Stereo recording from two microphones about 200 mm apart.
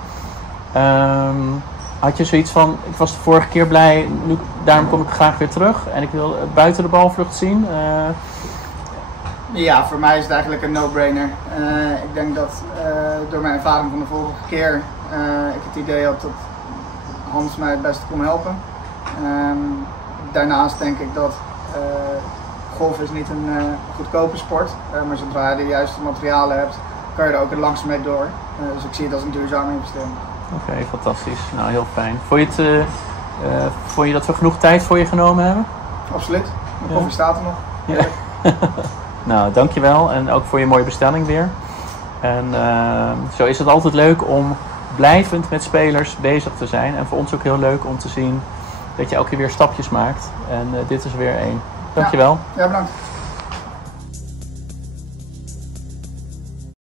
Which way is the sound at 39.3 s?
55° left (ahead or behind).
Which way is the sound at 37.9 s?
50° left (ahead or behind).